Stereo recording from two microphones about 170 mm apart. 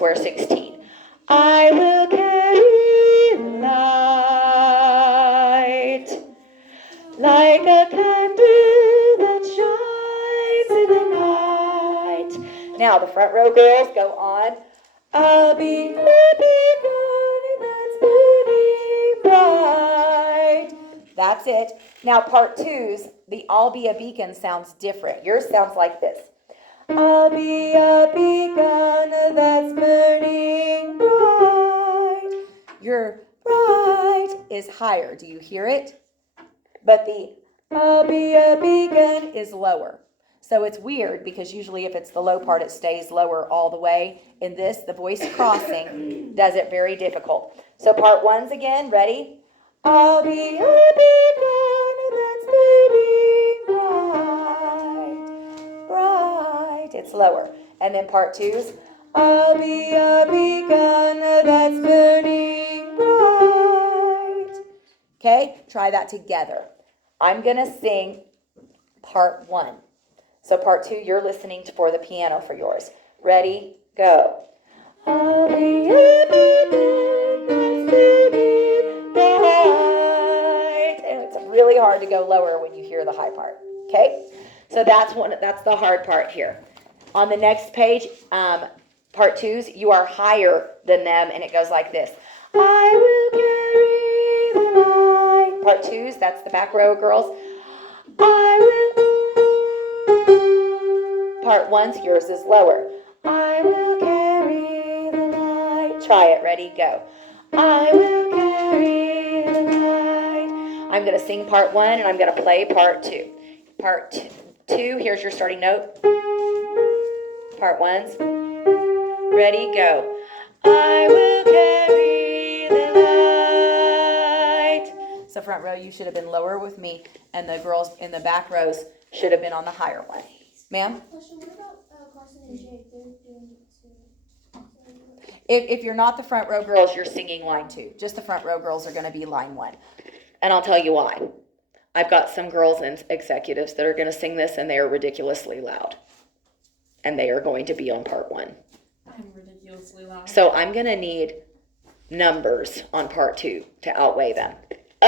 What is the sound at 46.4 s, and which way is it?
A woman's voice, 45° right (ahead or behind).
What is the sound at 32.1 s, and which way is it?
Humming, 25° right (ahead or behind).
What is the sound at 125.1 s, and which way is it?
A woman's voice, 20° right (ahead or behind).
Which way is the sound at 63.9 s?
45° right (ahead or behind).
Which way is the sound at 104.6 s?
30° right (ahead or behind).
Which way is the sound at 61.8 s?
25° right (ahead or behind).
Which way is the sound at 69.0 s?
25° right (ahead or behind).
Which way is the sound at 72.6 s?
45° right (ahead or behind).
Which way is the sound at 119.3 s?
45° right (ahead or behind).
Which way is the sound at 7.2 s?
45° right (ahead or behind).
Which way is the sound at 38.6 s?
20° right (ahead or behind).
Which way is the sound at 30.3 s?
20° right (ahead or behind).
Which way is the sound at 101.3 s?
45° right (ahead or behind).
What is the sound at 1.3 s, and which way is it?
Music, 45° right (ahead or behind).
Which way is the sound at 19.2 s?
45° right (ahead or behind).